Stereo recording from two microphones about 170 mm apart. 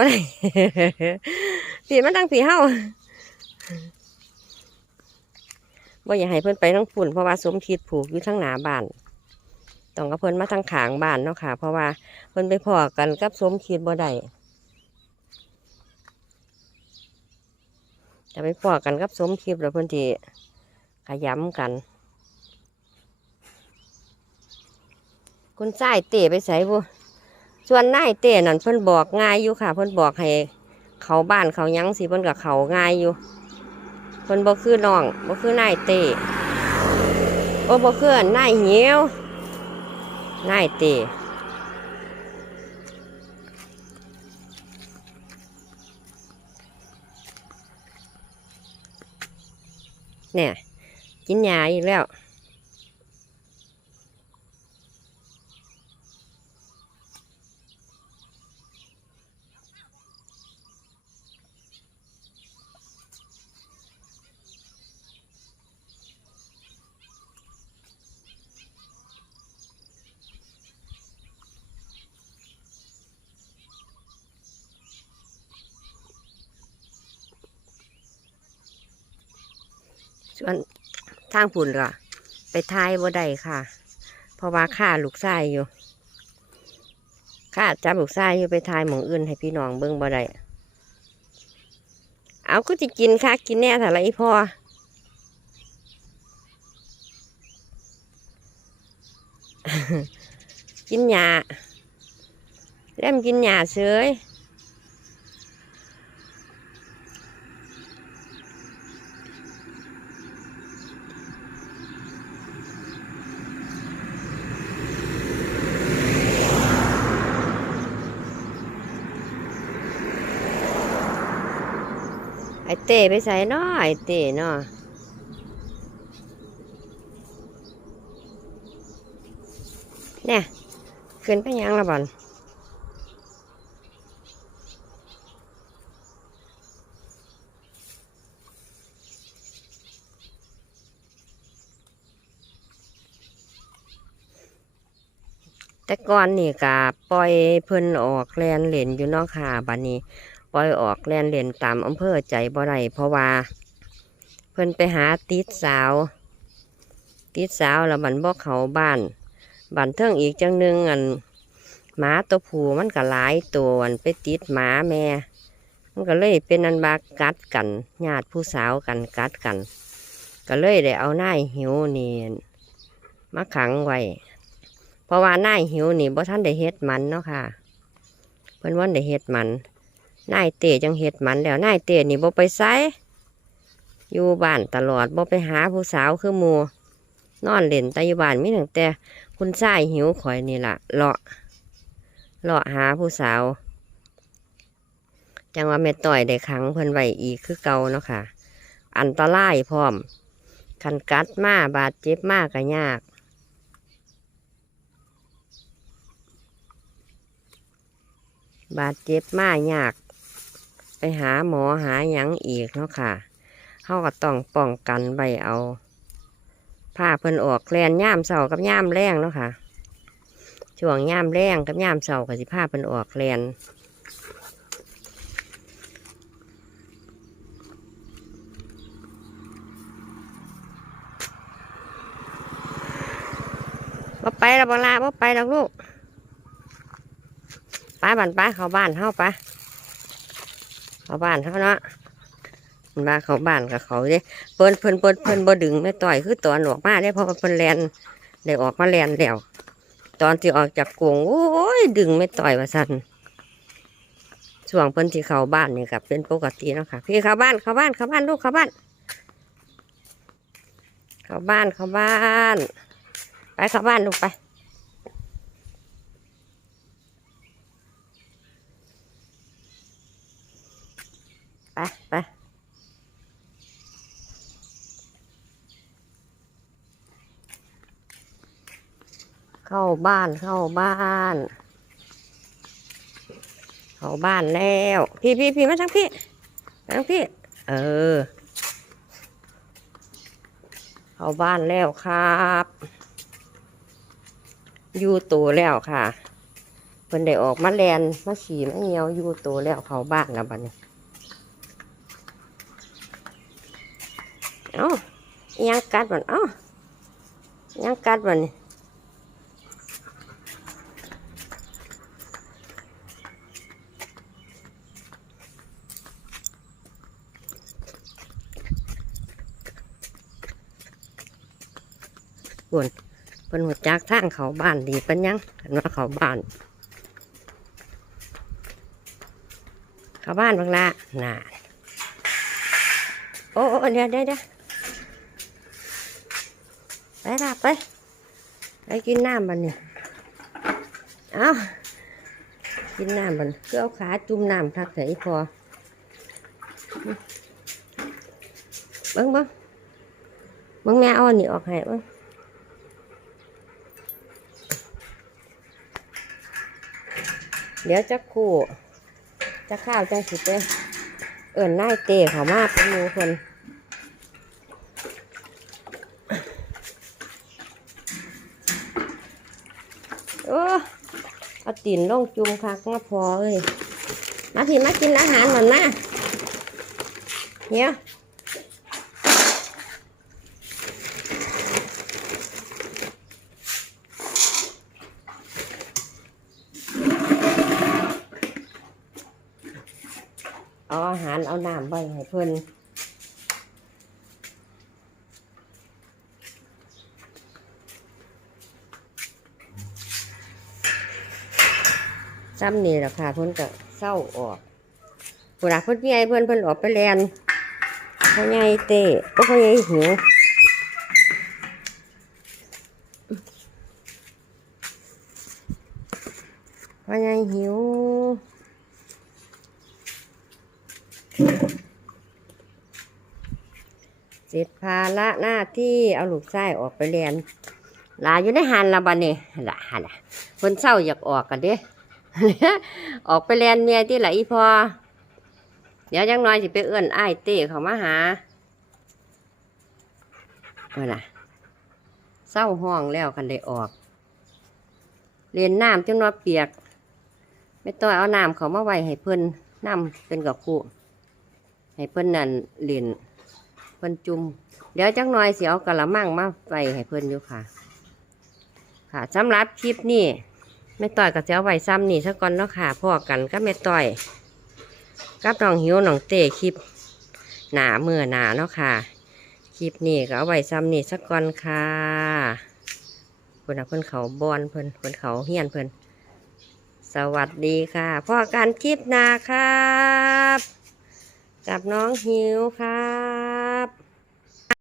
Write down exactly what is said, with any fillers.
ผีมันตั้งผีเฮาบ่อยากให้เพิ่นไปทั้งฝุ่นเพราะว่าสมคิดผูกอยู่ทั้งหน้าบ้านต้องกับเพิ่นมาทั้งขางบ้านเนาะค่ะเพราะว่าเพิ่นไปพอกันกับสมคิดบ่ได้จะไปพอกันกับสมคิดแล้วเพิ่นที่ขย้ำกันคุณชายเตะไปใส่บุส่วนนายเตะนั่นเพิ่นบอกง่ายอยู่ค่ะเพิ่นบอกให้เขาบ้านเขายังสิเพิ่นกับเขาง่ายอยู่เพิ่นบ่คือน้องบ่คือนายเตะโอ้บ่คือนายเหี้ยวนายเตะเนี่ยกินยาอีกแล้วส่วนทางฝุ่นก็ไปทายบ่ได้ค่ะเพราะว่าข้าลูกชายอยู่ข้าจับลูกชายอยู่ไปทายหมองอื่นให้พี่น้องเบิ่งบ่ได้เอาก็จะกินค่ะกินแน่ถ้าไรพอกินหญ้าเล่มกินหญ้าเฉยไอเต้ไปใส่น้อไอเต้น้อเนี่ยขึ้นไปยังละบ่อนแต่ก่อนนี่กะปล่อยเพิ่นออกแลนเหรนอยู่นอกค่ะบัดนี้ปล่อยออกแลนเหรนตามอำเภอใจบ่ได้เพราะว่าเพิ่นไปหาติดสาวติดสาวแล้วมันบ่เข้าบ้านบ้านเทิงอีกจังหนึ่งอันหมาตัวผู้มันก็หลายตัวอันไปติดหมาแม่มันก็เลยเป็นอันบากัดกันญาติผู้สาวกันกัดกันก็เลยได้เอานายหิวนี่มาขังไว้เพราะว่านายหิวนี่บ่ทันได้เฮ็ดมันเนาะค่ะเพิ่นว่าได้เฮ็ดมันนายเตะจังเฮ็ดมันแล้วนายเตะนี่บ่ไปไสอยู่บ้านตลอดบ่ไปหาผู้สาวคือหมู่นอนเล่นแต่อยู่บ้านมีตั้งแต่คุณชายหิวข่อยนี่ล่ะเลาะเลาะหาผู้สาวจังว่าแม่ต่อยได้ขังเพิ่นไว้อีกคือเก่าเนาะค่ะอันตรายพร้อมคันกัดมาบาดเจ็บมากก็ยากบาดเจ็บมากยากไปหาหมอหาหยังอีกเนาะค่ะเขาก็ต้องป้องกันไว้เอาผ้าเพิ่นออกแลนย่ามเสากับย่ามแรงเนาะค่ะช่วงย่ามแรงกับย่ามเสากับสิผ้าเพิ่นออกแลนบ่ไปแล้วบ่ลาบ่ไปแล้วลูกป้าบ้านป้าเข้าบ้านเข้าป้าเข้าบ้านเขาเนาะบ้าเข้าบ้านกับเขาเด้เพิ่นเพิ่นเพิ่นเพิ่นบ่ดึงไม่ต่อยคือตอนออกมาได้เพราะเพิ่นแลนได้ออกมาแลนแล้วตอนที่ออกจากกรงโอ้ยดึงไม่ต่อยว่าสั่นช่วงเพิ่นที่เข้าบ้านนี่กับเป็นปกติเนาะค่ะพี่เข้าบ้านเข้าบ้านเข้าบ้านลูกเข้าบ้าน เข้าบ้านเข้าบ้านไปเข้าบ้านลูกไปไปไปเข้าบ้านเข้าบ้านเข้าบ้านแล้วพี่พี่พี่มาทั้งพี่ทั้งพี่เออเข้าบ้านแล้วครับอยู่ตัวแล้วค่ะเพิ่นได้ออกมาแลนมาฉี่มาเหี่ยวอยู่ตัวแล้วเข้าบ้านแล้วบัดนี้เอ้ายังกัดมันเอ้ายังกัดมันนี่ปวนเป็นหัวจักทางเขาบ้านดีเป็นยังเห็นว่าเขาบ้านเขาบ้านบางละน่ะโอ้เดี๋ยวเดี๋ยวเดี๋ยวไปละไปไปกินน้ำมันนี่เอากินน้ำมันก็เอาขาจุ่มน้ำทักใส่พอเบิ้งเบิ้งเบิ้งแม่เอาหนีออกให้เบิ้งเดี๋ยวจะคู่จะข้าวจะสิเต้เอิญนายเตะเขามาเป็นมูคนโอ้เอาตีนลงจุ่มคักมาพอเลยมาพี่มากินอาหารหน่อยนะเนี่ยเอาอาหารเอาน้ำไปให้เพิ่นซ้ำนี่แหละค่ะเพิ่นก็เศร้าออกผู้หลักเพิ่นใหญ่เพิ่นเพิ่นออกไปแลนเขาใหญ่เตะก็เขาใหญ่หิวเขาใหญ่หิวเสร็จภาระหน้าที่เอาลูกไส้ออกไปเรียนลาอยู่ในหันละบันนี่ละหันละคนเศร้าอยากออกกันเด้ ออกไปเรียนเมียที่ไหนอีพอเดี๋ยวยังน้อยสิไปเอื้อนอ้ายเต้เขามาหาเออน่ะเศร้าห้องแล้วกันได้ออกเรียนน้ำจังน้อยเปียกไม่ต้องเอาน้ำเขามาไว้ให้เพิ่นน้ำเป็นกับคู่ให้เพิ่นนั่นเรียนเพิ่นจุ่มเดี๋ยวจังน้อยสิเอากะละมังมาไว้ให้เพิ่นอยู่ค่ะค่ะสำหรับคลิปนี้แม่ต้อยก็จะเอาไว้ซ้ำนี่ซะก่อนเนาะค่ะพ่อกันก็แม่ต้อยกับน้องหิวน้องเต้คลิปหนาเมื่อหนาเนาะค่ะคลิปนี้ก็เอาไว้ซ้ำนี่ซะก่อนค่ะเพิ่นเพิ่นเขาบอนเพิ่นเพิ่นเขาเฮียนเพิ่นสวัสดีค่ะพ่อกันคลิปหน้าครับกับน้องหิวครับ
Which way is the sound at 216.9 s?
10° right (ahead or behind).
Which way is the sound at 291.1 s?
5° right (ahead or behind).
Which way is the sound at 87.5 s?
5° right (ahead or behind).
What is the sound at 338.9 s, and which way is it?
Speech, 15° right (ahead or behind).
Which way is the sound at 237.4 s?
10° right (ahead or behind).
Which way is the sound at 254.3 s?
10° right (ahead or behind).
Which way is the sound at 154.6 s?
5° right (ahead or behind).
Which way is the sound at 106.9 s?
65° left (ahead or behind).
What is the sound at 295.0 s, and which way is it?
Speech, centre (ahead or behind).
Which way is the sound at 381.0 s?
60° right (ahead or behind).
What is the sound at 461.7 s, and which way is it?
A woman's voice, 5° right (ahead or behind).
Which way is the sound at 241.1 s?
5° right (ahead or behind).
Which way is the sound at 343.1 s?
35° right (ahead or behind).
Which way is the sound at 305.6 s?
Centre (ahead or behind).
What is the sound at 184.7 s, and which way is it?
Speech, 5° right (ahead or behind).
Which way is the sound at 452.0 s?
10° right (ahead or behind).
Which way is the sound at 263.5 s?
Centre (ahead or behind).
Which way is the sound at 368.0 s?
35° left (ahead or behind).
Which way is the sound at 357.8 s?
15° right (ahead or behind).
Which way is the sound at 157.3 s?
5° right (ahead or behind).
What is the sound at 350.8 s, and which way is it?
Speech, 60° right (ahead or behind).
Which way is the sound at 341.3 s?
20° right (ahead or behind).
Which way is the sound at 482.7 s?
5° right (ahead or behind).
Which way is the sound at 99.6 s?
5° right (ahead or behind).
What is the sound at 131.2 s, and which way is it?
A woman's voice, 5° right (ahead or behind).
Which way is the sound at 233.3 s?
25° right (ahead or behind).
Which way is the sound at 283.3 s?
35° right (ahead or behind).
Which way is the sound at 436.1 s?
5° right (ahead or behind).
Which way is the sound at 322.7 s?
10° right (ahead or behind).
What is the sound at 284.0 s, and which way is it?
Speech, 10° right (ahead or behind).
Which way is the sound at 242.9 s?
10° right (ahead or behind).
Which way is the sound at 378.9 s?
Centre (ahead or behind).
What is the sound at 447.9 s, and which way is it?
A woman's voice, 10° right (ahead or behind).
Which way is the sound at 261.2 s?
10° right (ahead or behind).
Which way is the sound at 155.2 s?
20° right (ahead or behind).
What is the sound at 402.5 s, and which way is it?
Speech, 25° right (ahead or behind).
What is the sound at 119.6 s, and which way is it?
Vehicle, 65° left (ahead or behind).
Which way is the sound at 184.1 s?
5° right (ahead or behind).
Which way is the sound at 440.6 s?
15° left (ahead or behind).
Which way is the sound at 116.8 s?
20° left (ahead or behind).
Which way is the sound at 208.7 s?
5° left (ahead or behind).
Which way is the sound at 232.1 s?
25° left (ahead or behind).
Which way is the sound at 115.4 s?
70° left (ahead or behind).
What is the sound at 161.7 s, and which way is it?
Speech, 5° right (ahead or behind).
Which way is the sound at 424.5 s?
10° right (ahead or behind).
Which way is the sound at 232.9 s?
Centre (ahead or behind).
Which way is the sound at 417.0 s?
20° right (ahead or behind).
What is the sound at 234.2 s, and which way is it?
Speech, centre (ahead or behind).